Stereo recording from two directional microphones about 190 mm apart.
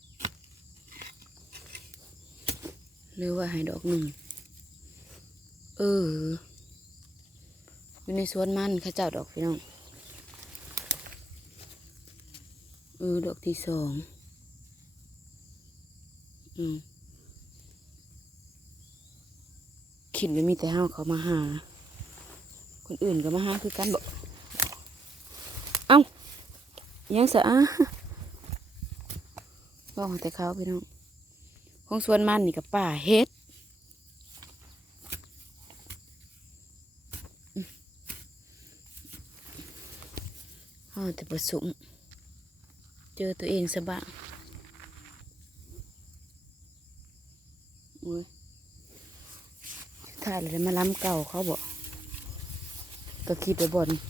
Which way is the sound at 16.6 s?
20° left (ahead or behind).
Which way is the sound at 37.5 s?
15° right (ahead or behind).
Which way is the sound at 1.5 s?
55° right (ahead or behind).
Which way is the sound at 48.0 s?
20° right (ahead or behind).